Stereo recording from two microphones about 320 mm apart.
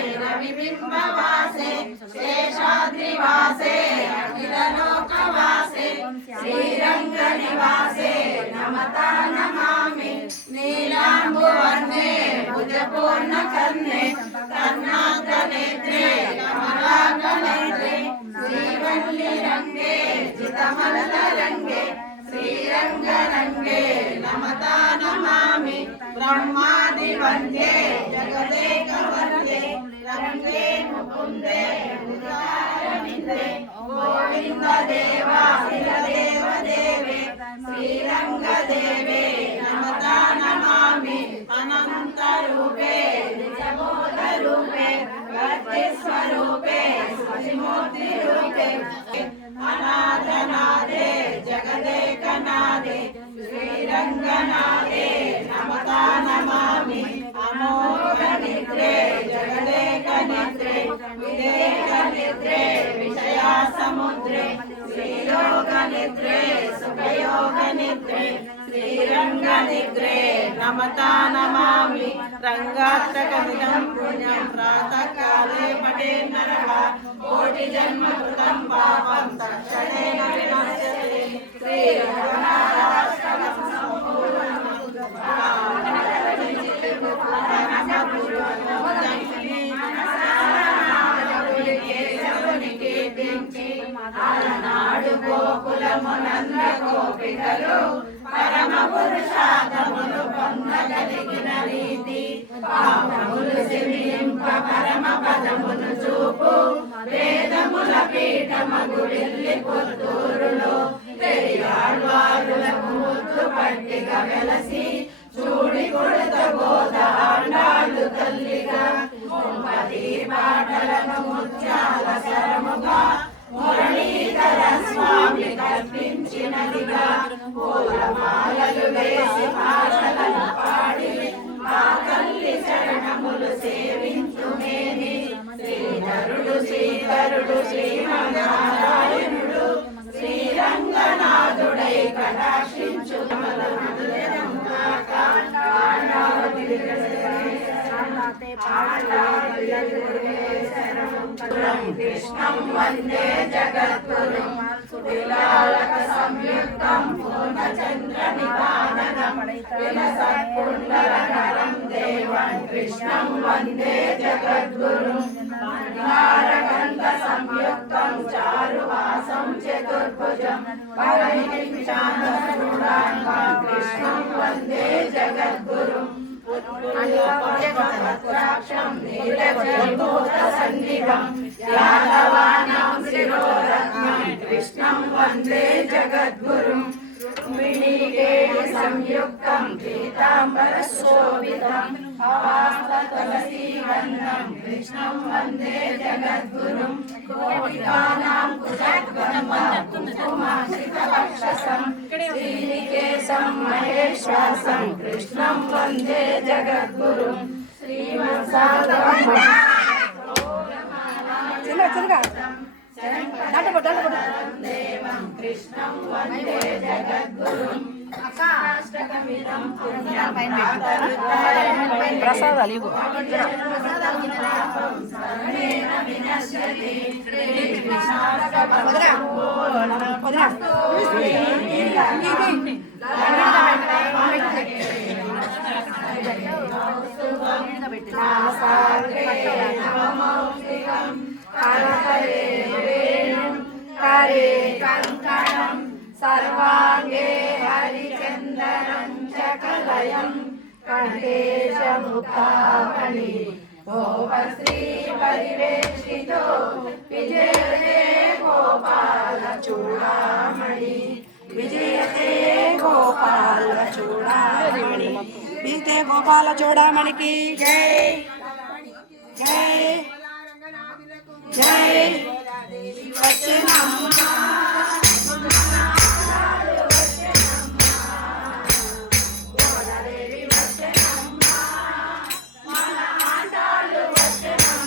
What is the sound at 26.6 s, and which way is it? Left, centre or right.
Child singing, centre.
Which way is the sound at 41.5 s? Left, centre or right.
Centre.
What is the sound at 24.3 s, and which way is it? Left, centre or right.
Chant, centre.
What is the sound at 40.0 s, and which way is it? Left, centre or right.
Music, centre.